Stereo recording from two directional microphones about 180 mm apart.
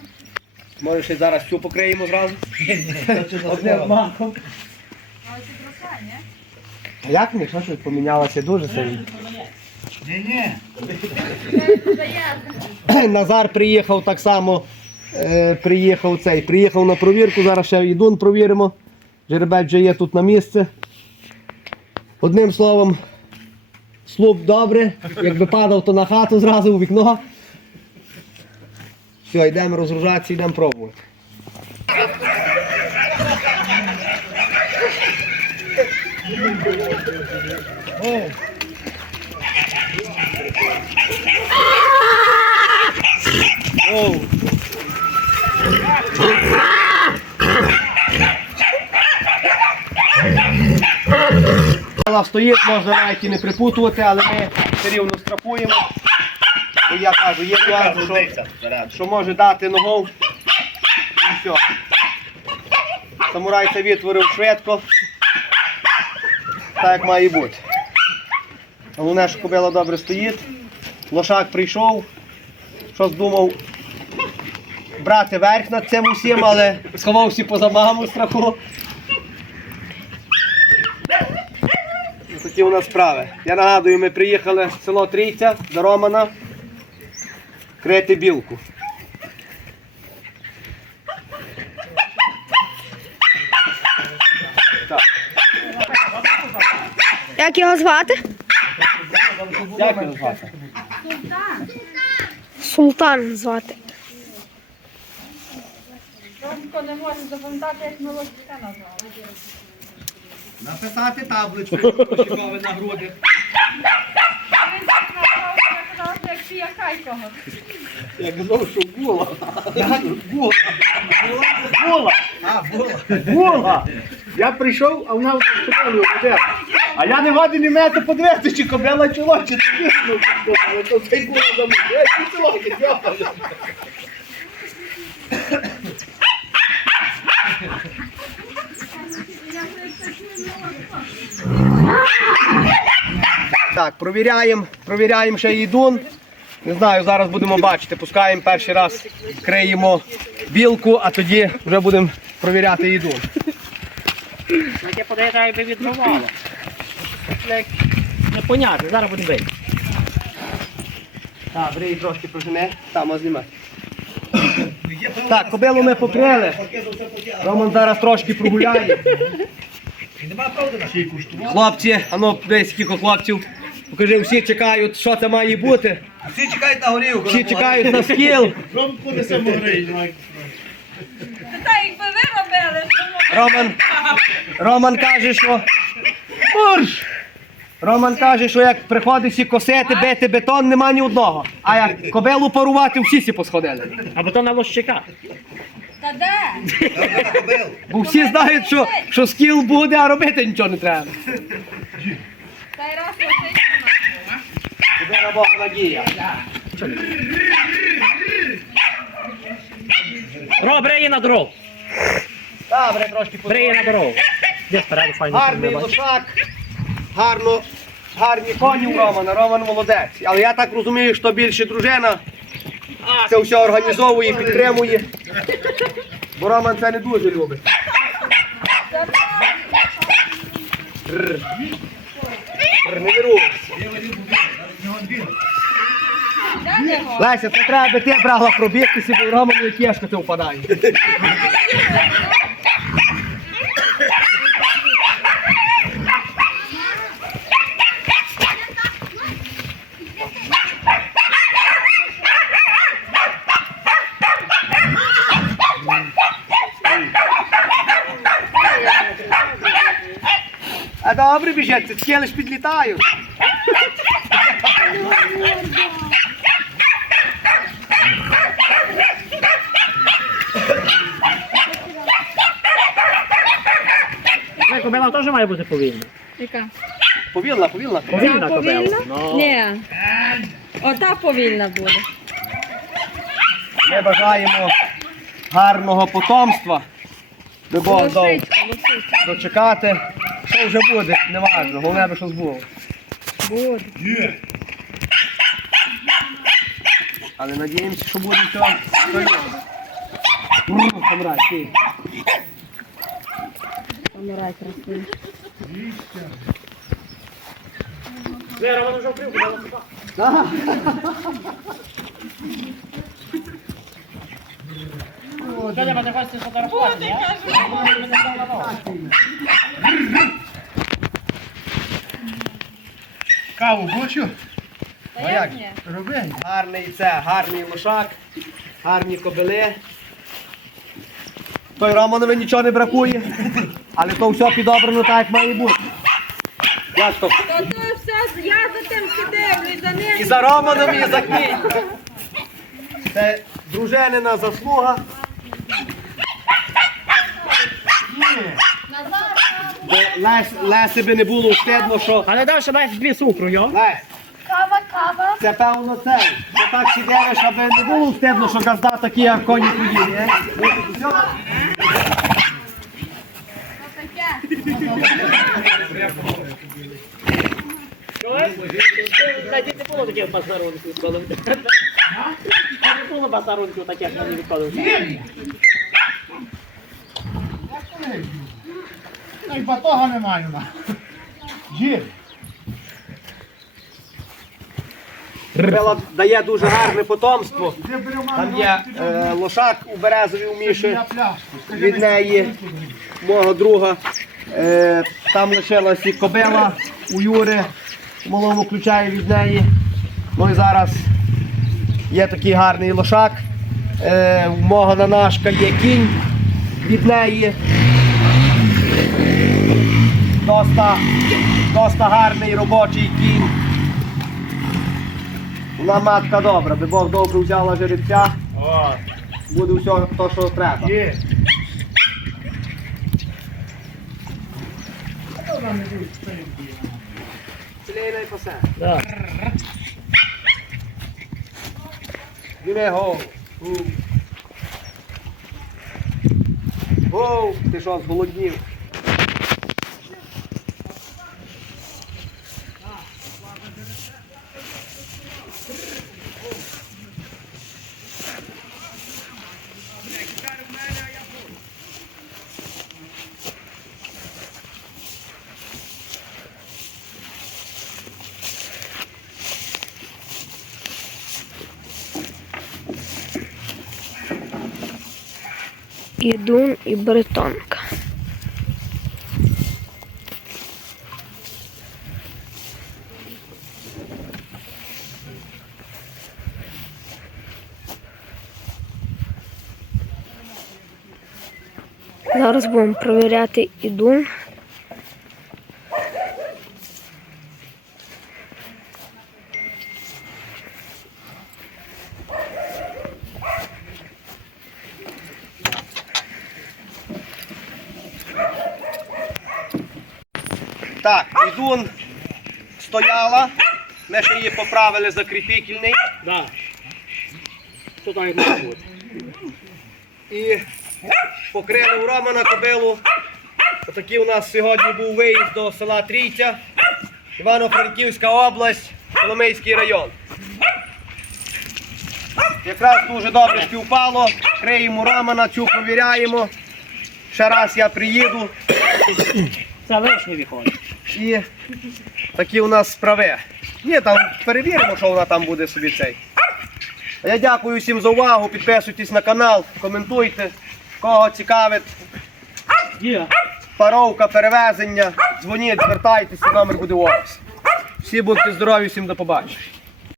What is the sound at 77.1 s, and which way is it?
A man's voice, 20° left (ahead or behind).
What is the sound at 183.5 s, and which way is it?
A man's voice, 90° right.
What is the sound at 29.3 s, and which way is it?
A man's voice, 55° left (ahead or behind).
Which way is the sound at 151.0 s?
5° right (ahead or behind).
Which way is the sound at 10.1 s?
50° right (ahead or behind).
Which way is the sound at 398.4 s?
5° right (ahead or behind).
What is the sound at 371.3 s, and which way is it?
Speech, 80° right.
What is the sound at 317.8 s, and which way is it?
Dog, 50° left (ahead or behind).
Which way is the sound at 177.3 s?
20° left (ahead or behind).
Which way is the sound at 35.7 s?
60° right (ahead or behind).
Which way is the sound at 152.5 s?
55° right (ahead or behind).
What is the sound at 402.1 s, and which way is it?
Speech, 50° right (ahead or behind).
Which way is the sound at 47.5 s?
5° right (ahead or behind).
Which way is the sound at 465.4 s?
60° right (ahead or behind).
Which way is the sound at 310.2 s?
50° right (ahead or behind).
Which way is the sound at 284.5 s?
40° right (ahead or behind).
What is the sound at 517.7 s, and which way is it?
Speech, 25° right (ahead or behind).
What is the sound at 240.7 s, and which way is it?
Speech, 85° right.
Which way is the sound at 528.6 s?
90° right.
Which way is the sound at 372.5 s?
70° right (ahead or behind).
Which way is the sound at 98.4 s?
90° right.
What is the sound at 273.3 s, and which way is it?
Chicken, 50° right (ahead or behind).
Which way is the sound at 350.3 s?
55° right (ahead or behind).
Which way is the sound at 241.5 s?
90° right.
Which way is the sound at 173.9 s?
40° left (ahead or behind).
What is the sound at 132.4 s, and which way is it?
Speech, 50° left (ahead or behind).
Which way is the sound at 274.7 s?
20° left (ahead or behind).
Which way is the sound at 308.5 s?
90° right.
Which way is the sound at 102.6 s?
10° right (ahead or behind).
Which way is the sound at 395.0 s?
80° right.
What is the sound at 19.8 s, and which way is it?
Speech, 30° left (ahead or behind).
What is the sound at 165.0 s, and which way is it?
Speech, 55° right (ahead or behind).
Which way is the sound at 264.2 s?
35° right (ahead or behind).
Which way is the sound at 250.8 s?
20° right (ahead or behind).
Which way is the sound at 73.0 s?
5° left (ahead or behind).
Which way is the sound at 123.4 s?
10° right (ahead or behind).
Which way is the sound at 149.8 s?
15° right (ahead or behind).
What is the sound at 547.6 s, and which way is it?
Bow-wow, centre (ahead or behind).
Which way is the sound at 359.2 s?
10° right (ahead or behind).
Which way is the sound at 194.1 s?
40° left (ahead or behind).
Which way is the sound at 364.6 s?
55° right (ahead or behind).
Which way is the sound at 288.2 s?
45° right (ahead or behind).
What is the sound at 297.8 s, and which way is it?
Speech, 50° right (ahead or behind).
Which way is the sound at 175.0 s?
25° left (ahead or behind).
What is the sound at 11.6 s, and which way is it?
Speech, 50° left (ahead or behind).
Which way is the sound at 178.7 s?
60° left (ahead or behind).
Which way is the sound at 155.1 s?
80° right.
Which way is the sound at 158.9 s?
90° right.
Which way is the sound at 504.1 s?
10° right (ahead or behind).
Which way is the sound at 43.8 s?
40° right (ahead or behind).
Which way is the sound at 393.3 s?
70° right (ahead or behind).